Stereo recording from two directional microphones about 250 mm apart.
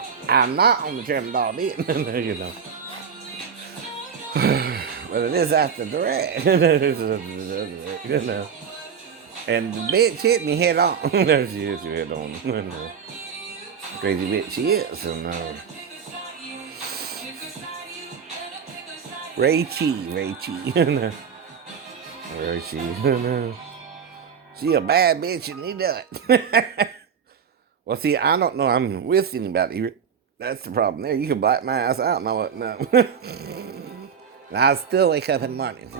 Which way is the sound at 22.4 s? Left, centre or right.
Right.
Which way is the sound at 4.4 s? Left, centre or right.
Right.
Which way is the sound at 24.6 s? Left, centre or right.
Right.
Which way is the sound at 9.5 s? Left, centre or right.
Right.